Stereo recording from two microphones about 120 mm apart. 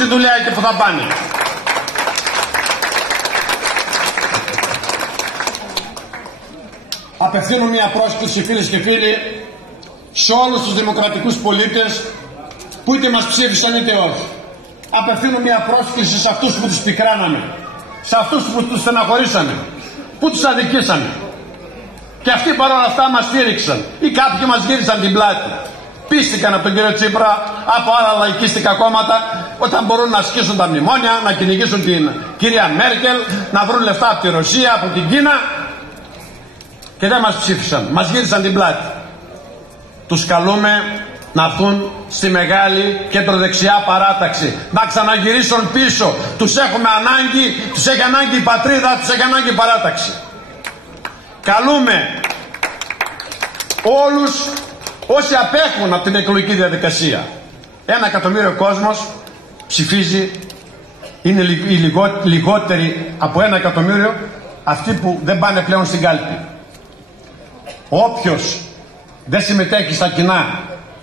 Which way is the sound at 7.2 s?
70° right (ahead or behind).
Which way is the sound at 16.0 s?
85° right.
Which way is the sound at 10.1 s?
60° right (ahead or behind).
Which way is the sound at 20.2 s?
15° right (ahead or behind).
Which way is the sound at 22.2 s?
10° right (ahead or behind).